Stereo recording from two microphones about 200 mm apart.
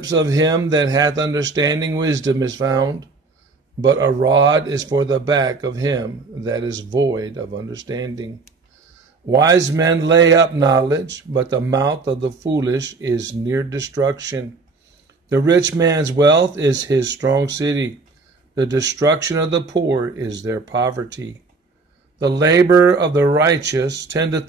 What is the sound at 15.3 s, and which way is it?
Speech, 15° right (ahead or behind).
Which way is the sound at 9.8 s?
15° right (ahead or behind).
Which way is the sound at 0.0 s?
20° right (ahead or behind).